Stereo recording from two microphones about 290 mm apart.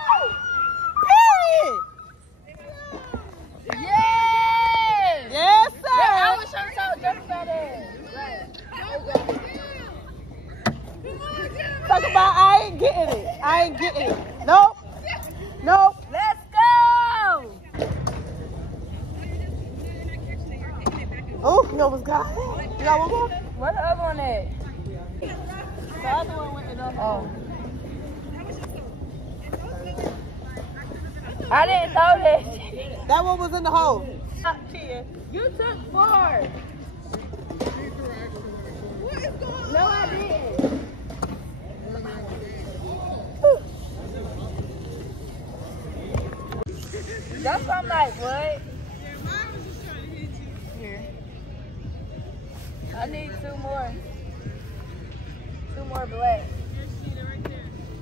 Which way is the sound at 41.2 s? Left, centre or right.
Left.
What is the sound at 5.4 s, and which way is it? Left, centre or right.
Vehicle, centre.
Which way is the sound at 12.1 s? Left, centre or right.
Centre.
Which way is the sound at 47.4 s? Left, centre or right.
Centre.